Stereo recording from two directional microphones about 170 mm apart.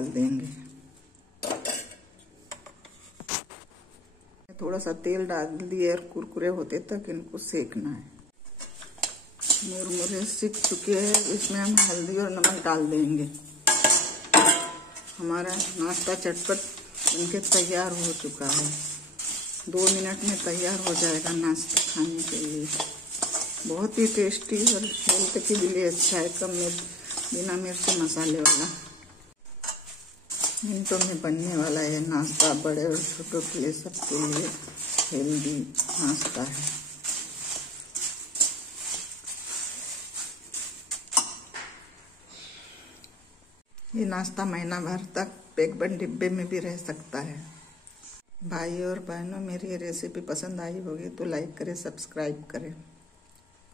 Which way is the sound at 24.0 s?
5° right (ahead or behind).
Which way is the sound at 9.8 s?
Centre (ahead or behind).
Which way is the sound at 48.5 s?
Centre (ahead or behind).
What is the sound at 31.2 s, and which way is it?
Speech, 20° left (ahead or behind).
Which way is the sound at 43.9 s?
5° left (ahead or behind).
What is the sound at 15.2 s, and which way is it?
Speech, centre (ahead or behind).